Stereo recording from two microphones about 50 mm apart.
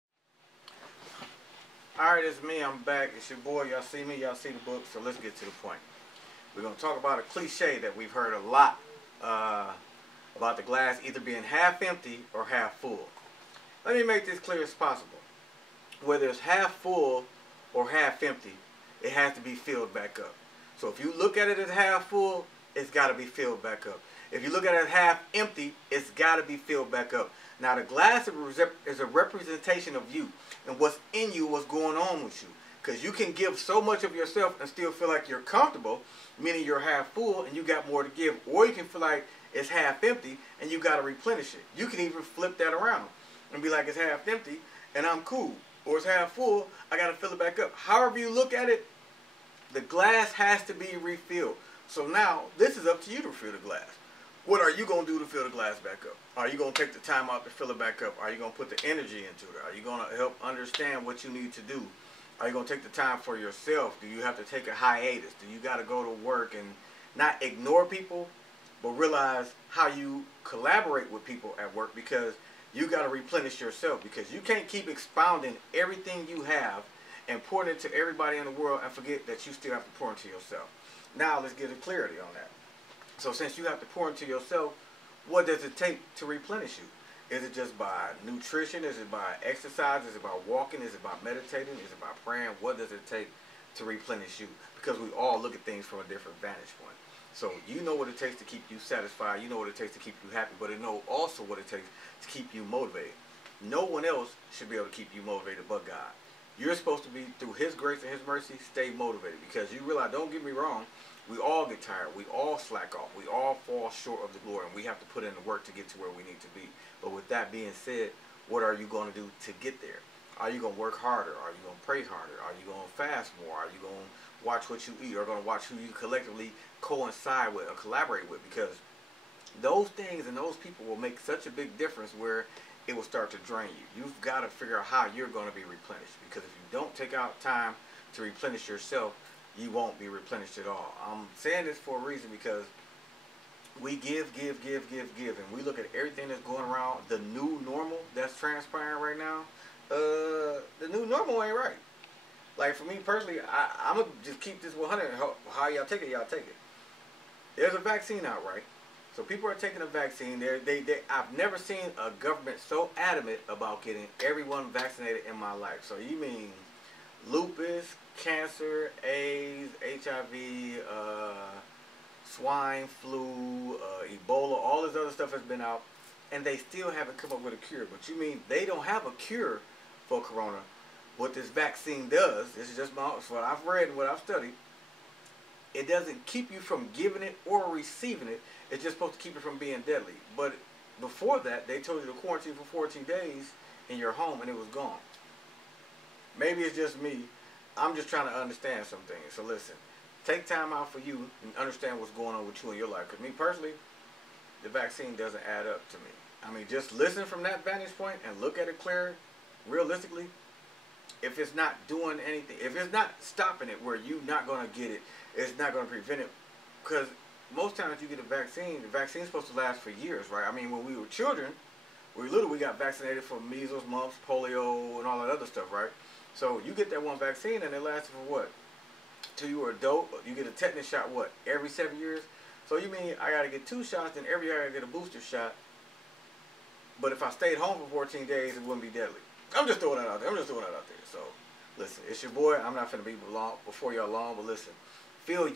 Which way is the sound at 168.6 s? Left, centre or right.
Left.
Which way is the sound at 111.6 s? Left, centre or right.
Centre.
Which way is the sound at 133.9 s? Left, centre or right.
Centre.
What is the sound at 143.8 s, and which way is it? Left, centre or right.
Speech, centre.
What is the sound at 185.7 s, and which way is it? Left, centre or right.
Speech, centre.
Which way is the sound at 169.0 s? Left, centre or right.
Centre.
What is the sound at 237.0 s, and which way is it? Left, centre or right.
Speech, centre.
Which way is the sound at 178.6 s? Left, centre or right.
Centre.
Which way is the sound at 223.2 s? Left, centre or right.
Centre.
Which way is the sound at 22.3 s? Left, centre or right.
Centre.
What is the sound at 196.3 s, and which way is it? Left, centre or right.
Speech, centre.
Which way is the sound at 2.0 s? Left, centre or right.
Centre.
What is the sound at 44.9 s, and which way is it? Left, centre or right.
A man's voice, centre.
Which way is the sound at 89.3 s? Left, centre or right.
Centre.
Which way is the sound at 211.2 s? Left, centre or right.
Centre.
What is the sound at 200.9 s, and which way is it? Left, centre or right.
Speech, centre.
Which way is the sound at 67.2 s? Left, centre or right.
Centre.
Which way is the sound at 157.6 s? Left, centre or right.
Centre.